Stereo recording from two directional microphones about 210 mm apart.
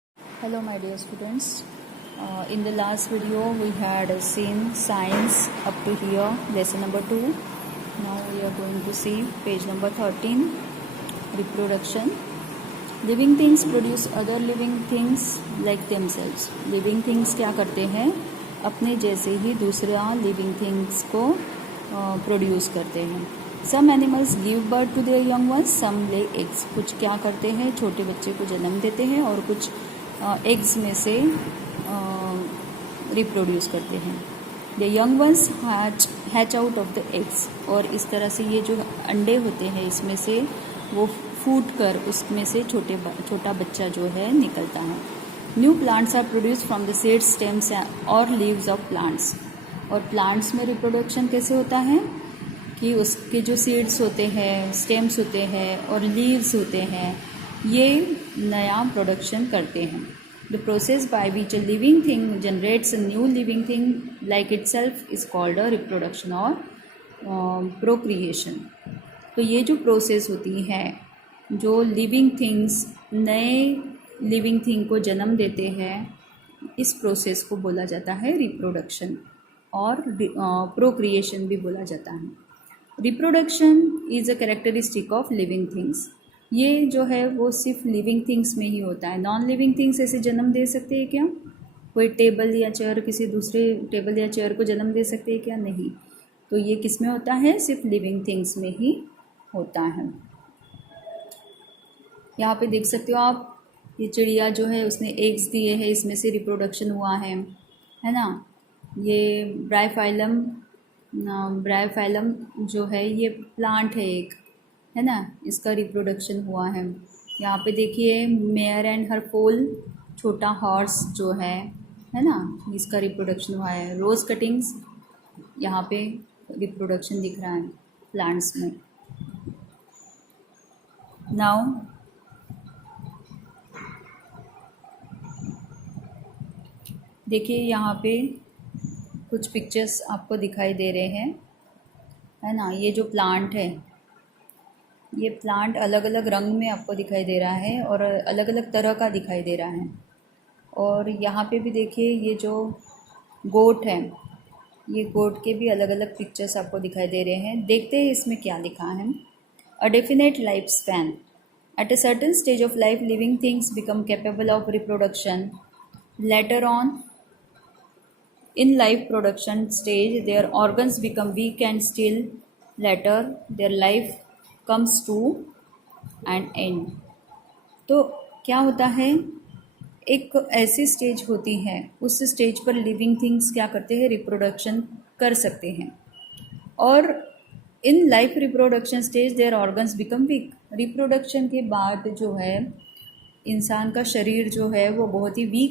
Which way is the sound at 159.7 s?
30° right (ahead or behind).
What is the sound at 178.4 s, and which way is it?
A woman's voice, 30° right (ahead or behind).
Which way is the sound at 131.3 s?
20° right (ahead or behind).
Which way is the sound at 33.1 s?
25° right (ahead or behind).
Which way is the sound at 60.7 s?
30° right (ahead or behind).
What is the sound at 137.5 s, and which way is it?
A woman's voice, 20° right (ahead or behind).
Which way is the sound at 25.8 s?
25° right (ahead or behind).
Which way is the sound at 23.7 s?
25° right (ahead or behind).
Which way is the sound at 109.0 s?
25° right (ahead or behind).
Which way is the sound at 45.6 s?
25° right (ahead or behind).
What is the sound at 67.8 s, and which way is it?
Speech, 30° right (ahead or behind).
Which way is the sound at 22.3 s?
25° right (ahead or behind).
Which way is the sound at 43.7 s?
25° right (ahead or behind).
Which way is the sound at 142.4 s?
25° right (ahead or behind).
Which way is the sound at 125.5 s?
30° right (ahead or behind).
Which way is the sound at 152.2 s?
25° right (ahead or behind).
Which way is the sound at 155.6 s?
25° right (ahead or behind).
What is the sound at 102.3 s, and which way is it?
A woman's voice, 30° right (ahead or behind).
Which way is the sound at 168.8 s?
25° right (ahead or behind).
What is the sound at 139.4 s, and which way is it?
A woman's voice, 25° right (ahead or behind).